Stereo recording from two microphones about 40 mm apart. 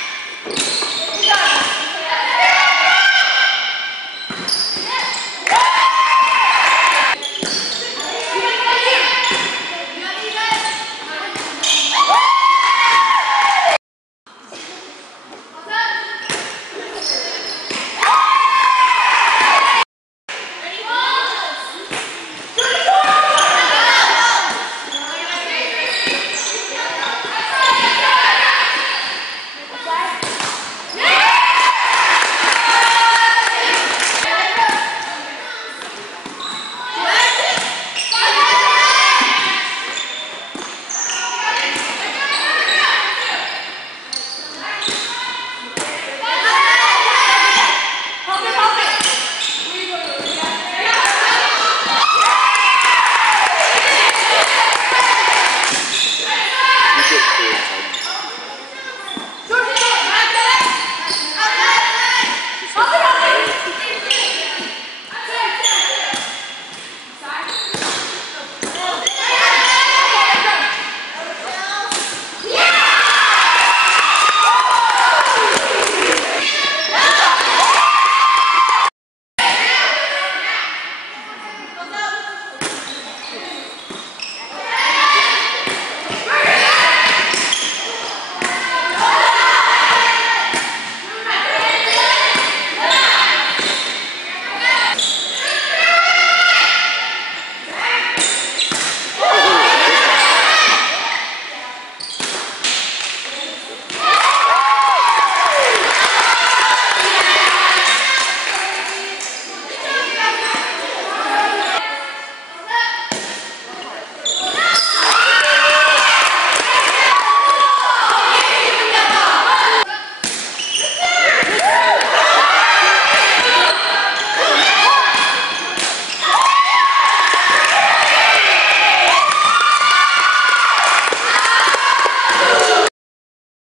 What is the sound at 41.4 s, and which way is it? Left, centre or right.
Basketball bounce, centre.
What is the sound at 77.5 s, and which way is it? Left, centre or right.
Cheering, centre.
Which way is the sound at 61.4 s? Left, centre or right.
Centre.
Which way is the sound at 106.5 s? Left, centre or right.
Centre.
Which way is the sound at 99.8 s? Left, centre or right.
Centre.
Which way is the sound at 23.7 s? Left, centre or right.
Centre.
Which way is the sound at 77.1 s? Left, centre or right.
Centre.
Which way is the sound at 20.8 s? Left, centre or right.
Centre.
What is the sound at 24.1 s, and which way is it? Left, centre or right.
Crowd, centre.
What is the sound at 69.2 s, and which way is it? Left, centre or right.
Basketball bounce, centre.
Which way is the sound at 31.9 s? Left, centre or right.
Centre.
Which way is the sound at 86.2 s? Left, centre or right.
Centre.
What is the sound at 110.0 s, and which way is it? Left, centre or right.
Children playing, centre.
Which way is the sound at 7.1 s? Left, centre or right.
Right.